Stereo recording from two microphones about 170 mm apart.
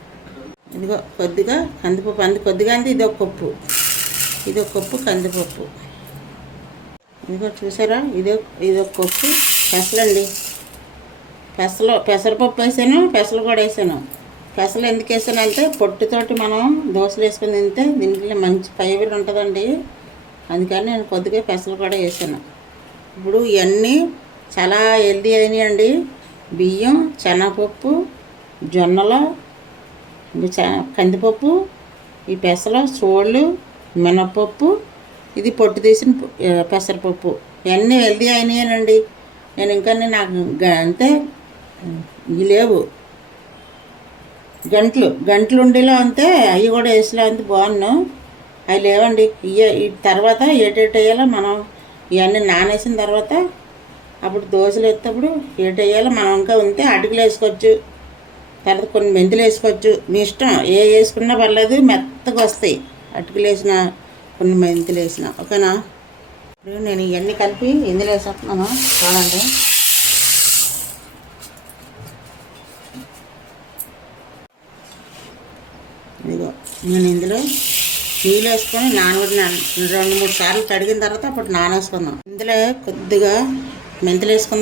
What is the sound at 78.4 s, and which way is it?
Speech, 65° right (ahead or behind).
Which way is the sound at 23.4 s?
60° right (ahead or behind).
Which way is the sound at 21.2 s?
55° right (ahead or behind).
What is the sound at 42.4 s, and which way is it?
Speech, 55° right (ahead or behind).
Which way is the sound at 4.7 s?
65° right (ahead or behind).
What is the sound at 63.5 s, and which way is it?
Speech, 60° right (ahead or behind).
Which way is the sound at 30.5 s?
50° right (ahead or behind).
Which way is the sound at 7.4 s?
65° right (ahead or behind).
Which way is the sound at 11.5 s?
60° right (ahead or behind).